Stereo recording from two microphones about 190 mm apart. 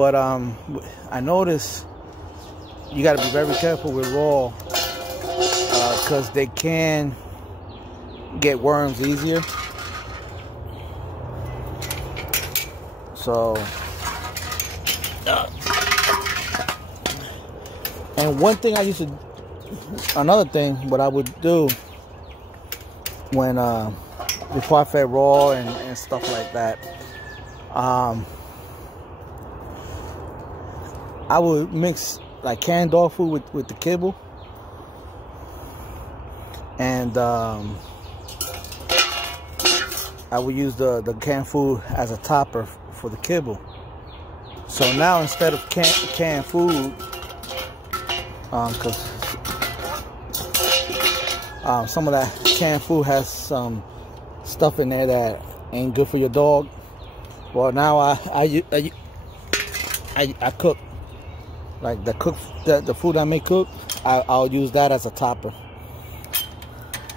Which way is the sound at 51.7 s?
15° left (ahead or behind).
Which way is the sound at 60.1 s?
35° left (ahead or behind).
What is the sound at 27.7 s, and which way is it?
Speech, 10° left (ahead or behind).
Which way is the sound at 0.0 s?
10° left (ahead or behind).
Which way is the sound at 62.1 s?
20° left (ahead or behind).